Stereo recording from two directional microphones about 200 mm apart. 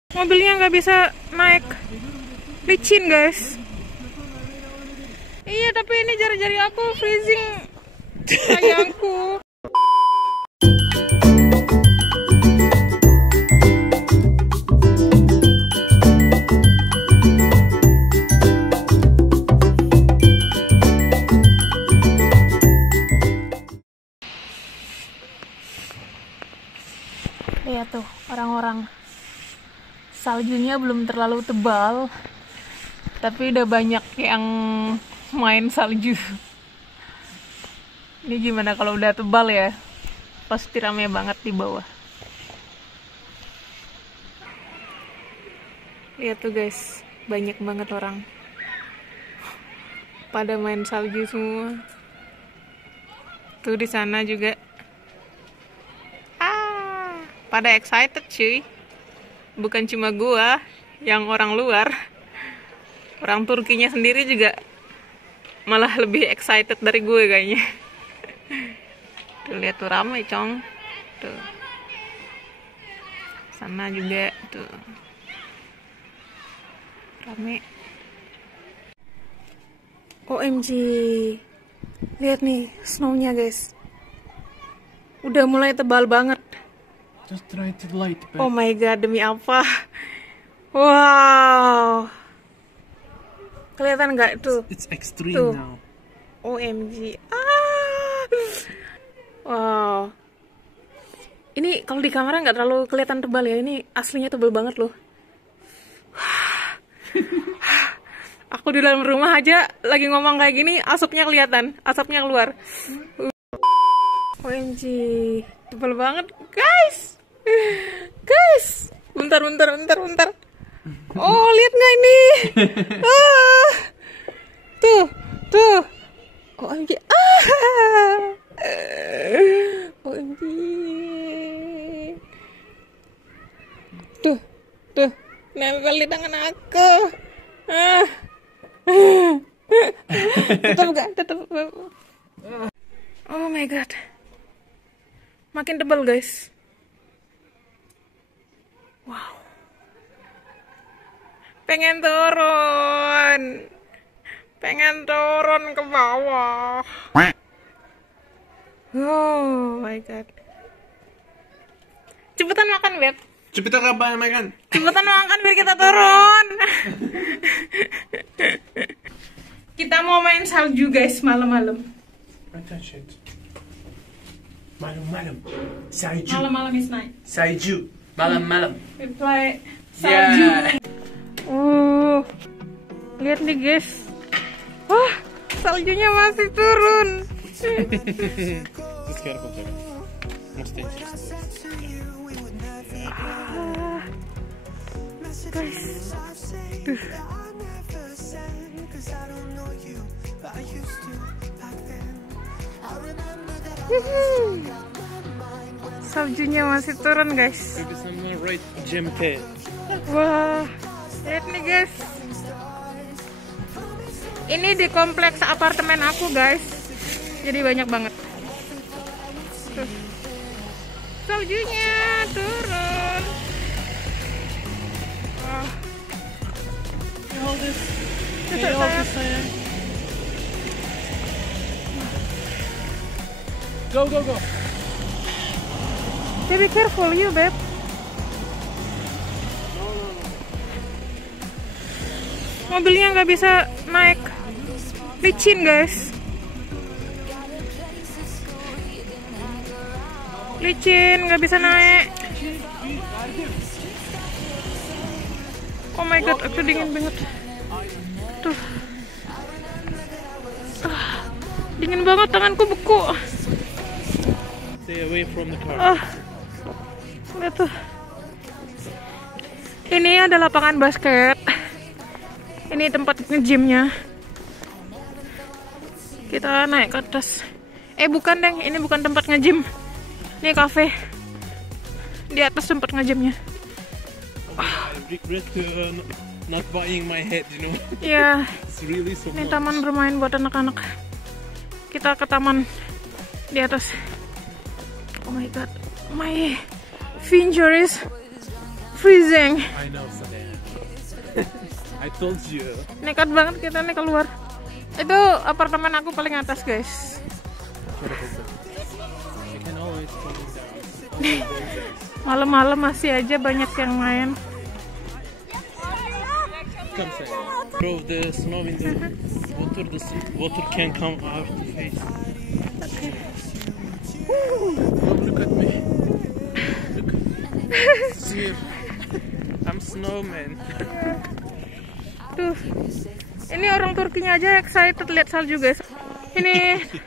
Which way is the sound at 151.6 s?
10° right (ahead or behind).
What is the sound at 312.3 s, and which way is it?
A woman's voice, 5° left (ahead or behind).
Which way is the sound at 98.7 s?
10° right (ahead or behind).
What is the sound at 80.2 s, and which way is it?
A woman's voice, 10° right (ahead or behind).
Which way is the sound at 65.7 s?
Centre (ahead or behind).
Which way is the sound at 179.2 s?
30° left (ahead or behind).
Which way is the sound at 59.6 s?
Centre (ahead or behind).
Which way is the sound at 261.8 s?
Centre (ahead or behind).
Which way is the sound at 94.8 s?
15° left (ahead or behind).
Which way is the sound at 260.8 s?
Centre (ahead or behind).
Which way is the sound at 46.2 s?
5° right (ahead or behind).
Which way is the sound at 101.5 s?
10° right (ahead or behind).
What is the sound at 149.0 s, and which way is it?
Speech, centre (ahead or behind).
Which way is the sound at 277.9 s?
5° left (ahead or behind).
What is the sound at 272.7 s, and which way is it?
A man's voice, 5° right (ahead or behind).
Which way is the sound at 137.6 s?
25° right (ahead or behind).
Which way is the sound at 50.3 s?
5° right (ahead or behind).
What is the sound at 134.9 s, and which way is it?
A woman's voice, 20° right (ahead or behind).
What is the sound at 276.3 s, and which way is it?
Speech, 10° right (ahead or behind).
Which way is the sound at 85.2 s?
5° right (ahead or behind).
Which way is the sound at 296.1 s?
Centre (ahead or behind).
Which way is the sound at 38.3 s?
10° right (ahead or behind).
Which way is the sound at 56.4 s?
Centre (ahead or behind).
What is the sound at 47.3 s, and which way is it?
Speech, 20° right (ahead or behind).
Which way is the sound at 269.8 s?
5° right (ahead or behind).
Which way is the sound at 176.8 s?
Centre (ahead or behind).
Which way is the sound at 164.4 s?
10° right (ahead or behind).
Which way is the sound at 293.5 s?
5° right (ahead or behind).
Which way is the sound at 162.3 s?
5° right (ahead or behind).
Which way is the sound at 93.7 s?
5° right (ahead or behind).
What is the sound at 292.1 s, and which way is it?
Music, 10° right (ahead or behind).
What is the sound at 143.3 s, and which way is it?
Speech, 5° right (ahead or behind).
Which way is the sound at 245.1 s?
5° right (ahead or behind).